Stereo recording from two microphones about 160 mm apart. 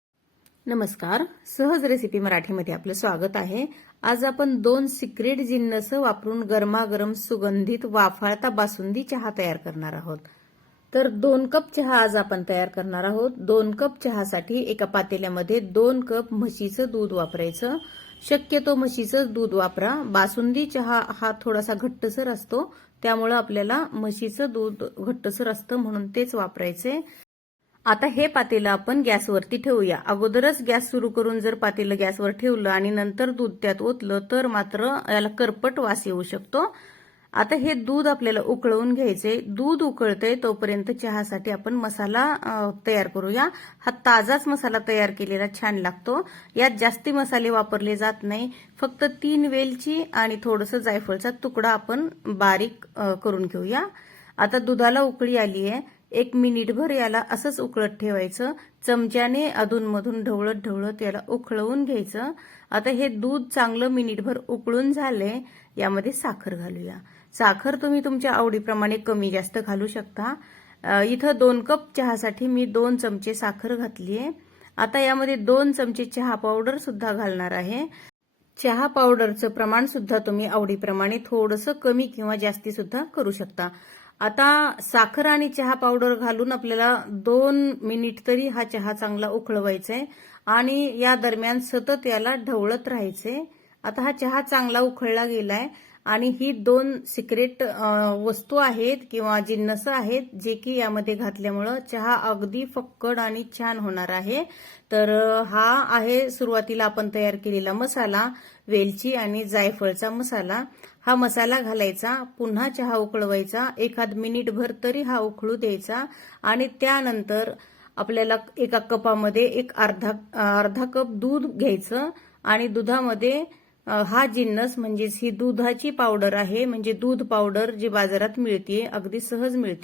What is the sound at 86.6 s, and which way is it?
A woman's voice, 20° left (ahead or behind).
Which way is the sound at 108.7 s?
20° left (ahead or behind).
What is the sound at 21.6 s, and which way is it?
A woman's voice, 20° left (ahead or behind).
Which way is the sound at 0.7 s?
25° left (ahead or behind).